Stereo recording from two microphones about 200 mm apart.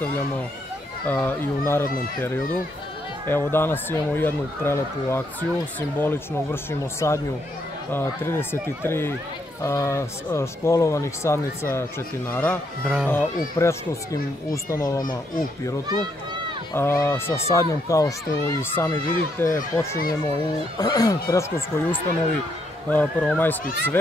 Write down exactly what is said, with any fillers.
Stavljamo i u narednom periodu. Evo danas imamo jednu prelepu akciju, simbolično vršimo sadnju trideset tri školovanih sadnica četinara u predškolskim ustanovama u Pirotu. Sa sadnjom, kao što i sami vidite, počinjemo u predškolskoj ustanovi Prvomajski cvet.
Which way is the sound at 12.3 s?
10° left (ahead or behind).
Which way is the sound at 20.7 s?
20° left (ahead or behind).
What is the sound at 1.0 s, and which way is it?
Speech, 10° left (ahead or behind).